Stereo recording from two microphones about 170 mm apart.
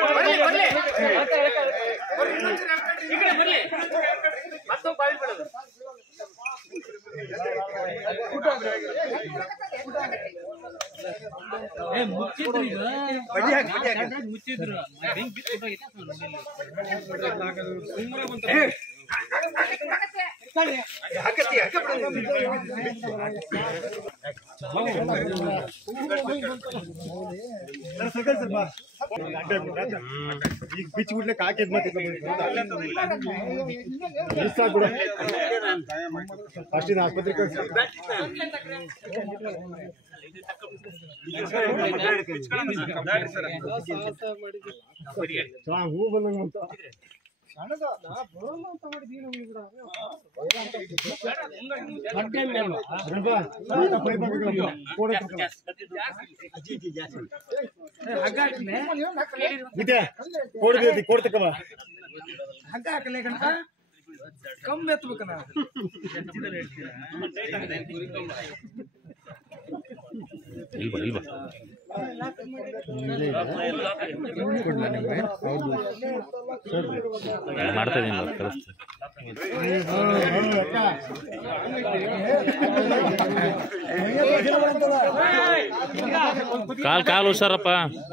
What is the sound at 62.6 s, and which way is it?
Speech, 50° right (ahead or behind).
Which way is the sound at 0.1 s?
Centre (ahead or behind).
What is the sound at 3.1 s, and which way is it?
Speech, 40° left (ahead or behind).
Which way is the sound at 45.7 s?
65° right (ahead or behind).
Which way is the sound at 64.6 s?
50° right (ahead or behind).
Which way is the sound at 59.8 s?
70° right (ahead or behind).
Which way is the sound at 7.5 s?
25° left (ahead or behind).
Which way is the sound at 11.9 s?
45° right (ahead or behind).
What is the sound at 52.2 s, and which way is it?
A man's voice, 35° right (ahead or behind).